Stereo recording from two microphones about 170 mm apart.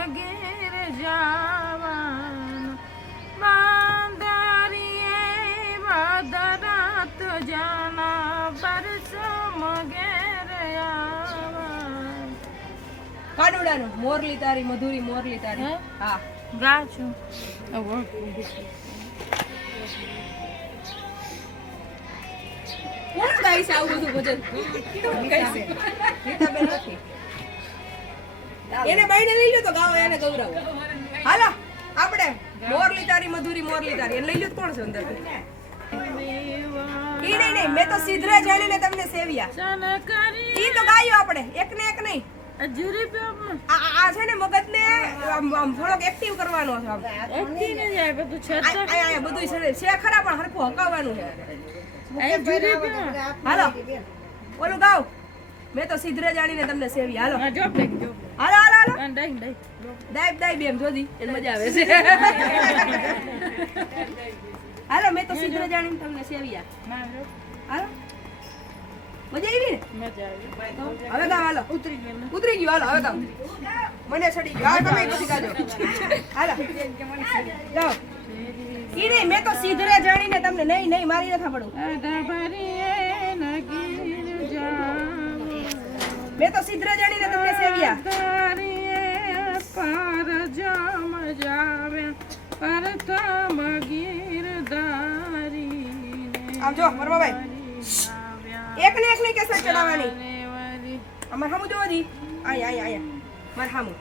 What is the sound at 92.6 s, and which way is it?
Music, 25° right (ahead or behind).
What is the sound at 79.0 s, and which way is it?
A woman's voice, 10° right (ahead or behind).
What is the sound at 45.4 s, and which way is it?
A woman's voice, 5° left (ahead or behind).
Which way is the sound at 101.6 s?
10° right (ahead or behind).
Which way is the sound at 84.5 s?
5° right (ahead or behind).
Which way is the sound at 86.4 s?
10° right (ahead or behind).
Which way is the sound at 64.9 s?
15° right (ahead or behind).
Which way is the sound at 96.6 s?
Centre (ahead or behind).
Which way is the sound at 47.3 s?
45° right (ahead or behind).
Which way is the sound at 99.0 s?
10° right (ahead or behind).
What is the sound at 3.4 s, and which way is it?
Child singing, 15° right (ahead or behind).